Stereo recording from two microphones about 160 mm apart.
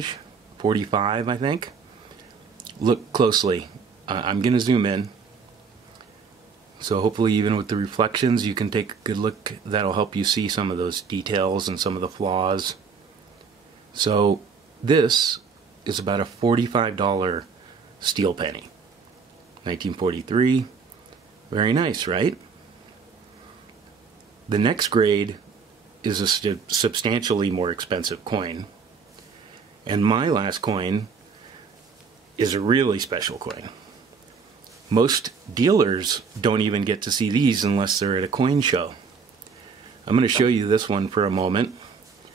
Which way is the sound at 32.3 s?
25° right (ahead or behind).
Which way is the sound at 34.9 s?
25° right (ahead or behind).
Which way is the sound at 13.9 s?
30° right (ahead or behind).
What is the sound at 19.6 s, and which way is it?
Speech, 30° right (ahead or behind).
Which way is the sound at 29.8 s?
30° right (ahead or behind).